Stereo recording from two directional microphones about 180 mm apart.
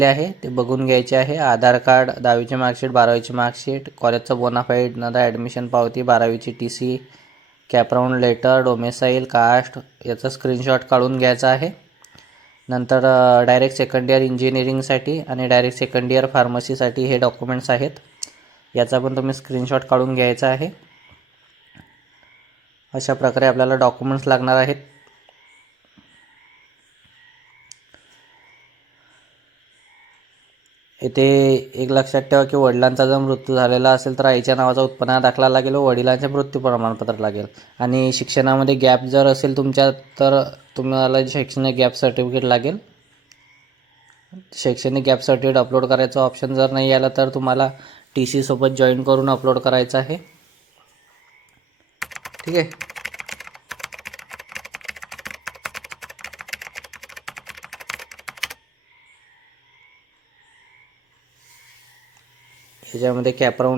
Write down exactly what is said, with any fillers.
आहे ते बघून घ्यायचे आहे. आधार कार्ड, दहावीची मार्कशीट, बारावीची मार्कशीट, कॉलेजचं बोनाफाईड, नंतर ॲडमिशन पावती, बारावीची T C, कॅपराऊंड letter, domicile, caste याचा स्क्रीनशॉट काढून घ्यायचा आहे. नंतर डायरेक्ट सेकंड इयर इंजिनिअरिंगसाठी आणि डायरेक्ट सेकंड इयर फार्मसीसाठी हे डॉक्युमेंट्स आहेत, याचा पण तुम्ही स्क्रीनशॉट काढून घ्यायचा आहे. अशा प्रकारे आपल्याला डॉक्युमेंट्स लागणार आहेत. इथे एक लक्षात ठेवा की वडिलांचा जर मृत्यू झालेला असेल तर आईच्या नावाचा उत्पन्न दाखला लागेल व वडिलांचे मृत्यू प्रमाणपत्र लागेल. आणि शिक्षणामध्ये गॅप जर असेल तुमच्या तर तुम्हाला शैक्षणिक गॅप सर्टिफिकेट लागेल. शैक्षणिक गॅप सर्टिफिकेट अपलोड करायचं ऑप्शन जर नाही आला तर तुम्हाला टी सी सोबत जॉईन करून अपलोड करायचं आहे. ठीक आहे. याच्यामध्ये कॅपराऊंड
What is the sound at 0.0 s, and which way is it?
Speech, 15° right (ahead or behind).